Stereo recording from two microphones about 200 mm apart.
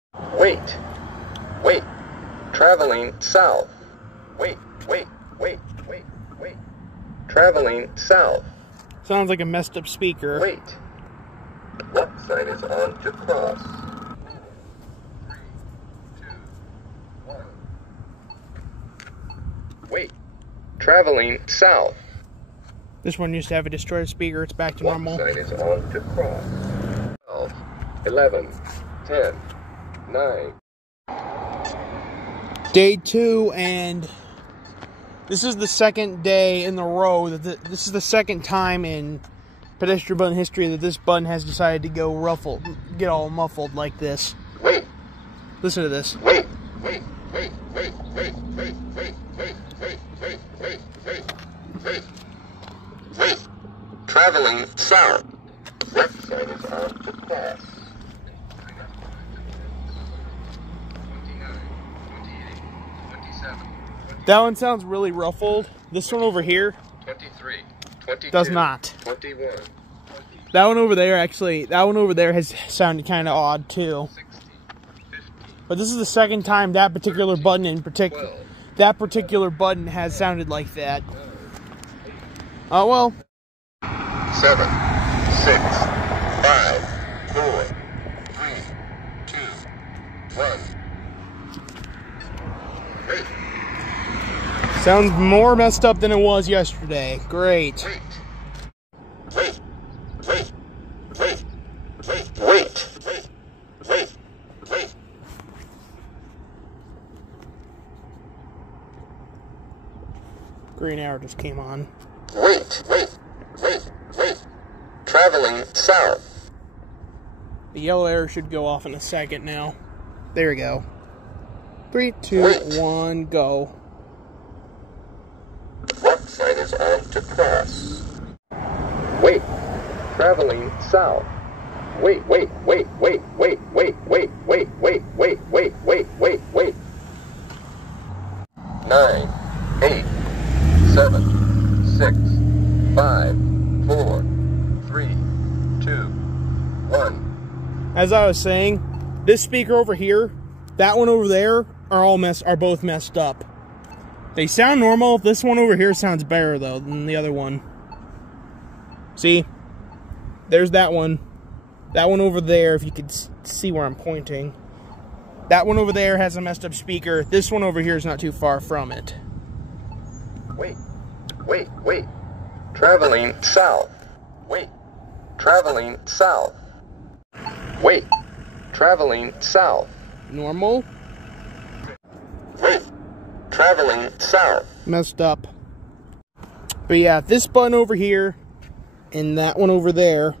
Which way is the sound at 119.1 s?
40° right (ahead or behind).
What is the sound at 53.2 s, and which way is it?
Dog, 15° right (ahead or behind).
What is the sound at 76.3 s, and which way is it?
Speech, 20° right (ahead or behind).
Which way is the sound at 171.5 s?
45° right (ahead or behind).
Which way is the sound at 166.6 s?
30° right (ahead or behind).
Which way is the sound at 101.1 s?
30° right (ahead or behind).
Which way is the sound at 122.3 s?
25° right (ahead or behind).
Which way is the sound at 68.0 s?
15° right (ahead or behind).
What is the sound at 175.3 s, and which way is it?
A man's voice, 30° right (ahead or behind).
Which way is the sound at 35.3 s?
10° right (ahead or behind).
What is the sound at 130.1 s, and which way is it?
Speech, 30° right (ahead or behind).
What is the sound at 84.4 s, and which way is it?
Speech, 20° right (ahead or behind).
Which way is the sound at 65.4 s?
40° right (ahead or behind).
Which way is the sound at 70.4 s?
10° right (ahead or behind).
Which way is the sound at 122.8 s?
45° right (ahead or behind).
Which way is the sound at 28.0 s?
25° right (ahead or behind).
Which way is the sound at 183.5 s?
35° right (ahead or behind).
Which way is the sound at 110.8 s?
40° right (ahead or behind).